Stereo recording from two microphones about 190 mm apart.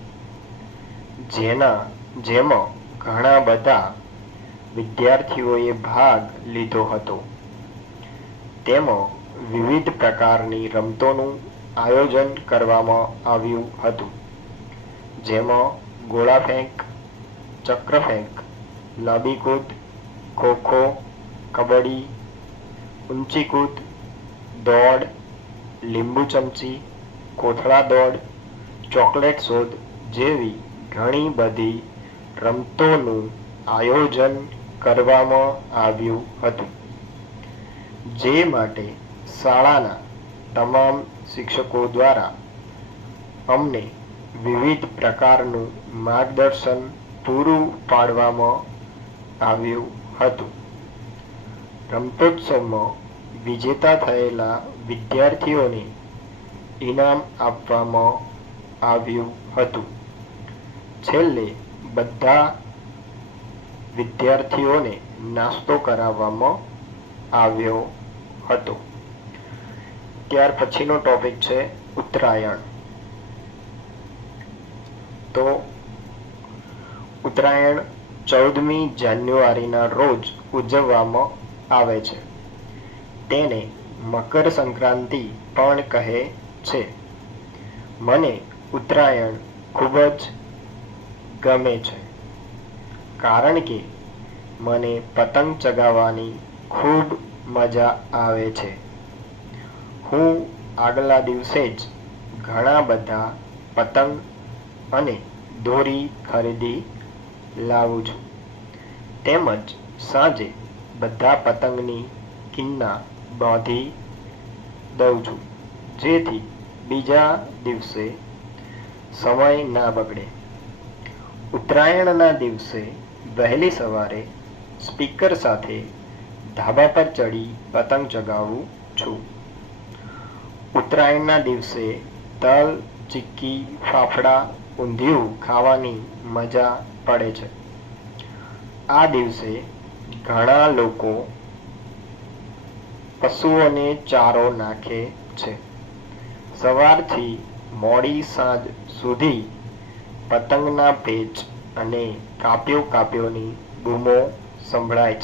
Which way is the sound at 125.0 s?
45° left (ahead or behind).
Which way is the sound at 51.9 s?
50° left (ahead or behind).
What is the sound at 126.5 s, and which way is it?
Speech, 45° left (ahead or behind).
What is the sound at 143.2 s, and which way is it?
Speech, 45° left (ahead or behind).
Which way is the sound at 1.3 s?
45° left (ahead or behind).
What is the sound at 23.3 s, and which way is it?
A man's voice, 45° left (ahead or behind).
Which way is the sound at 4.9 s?
45° left (ahead or behind).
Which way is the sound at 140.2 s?
45° left (ahead or behind).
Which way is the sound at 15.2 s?
45° left (ahead or behind).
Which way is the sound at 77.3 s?
45° left (ahead or behind).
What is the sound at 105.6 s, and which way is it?
Speech, 45° left (ahead or behind).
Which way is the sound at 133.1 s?
45° left (ahead or behind).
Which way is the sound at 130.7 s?
45° left (ahead or behind).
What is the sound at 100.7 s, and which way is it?
Speech, 45° left (ahead or behind).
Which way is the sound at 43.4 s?
45° left (ahead or behind).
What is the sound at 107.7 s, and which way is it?
Speech, 45° left (ahead or behind).